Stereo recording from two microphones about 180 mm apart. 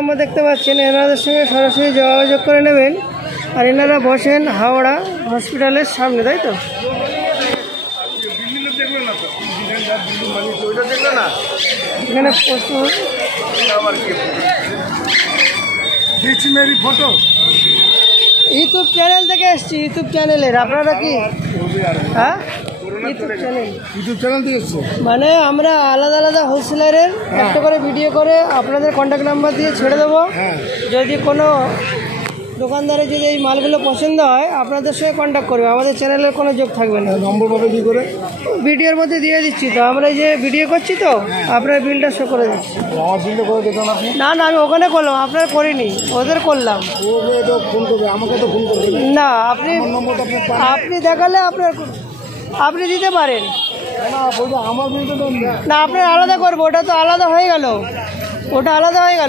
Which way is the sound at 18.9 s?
35° left (ahead or behind).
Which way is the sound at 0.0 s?
15° right (ahead or behind).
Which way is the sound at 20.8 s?
20° left (ahead or behind).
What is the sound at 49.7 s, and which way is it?
A man's voice, 40° left (ahead or behind).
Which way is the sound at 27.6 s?
25° left (ahead or behind).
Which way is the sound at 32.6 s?
35° right (ahead or behind).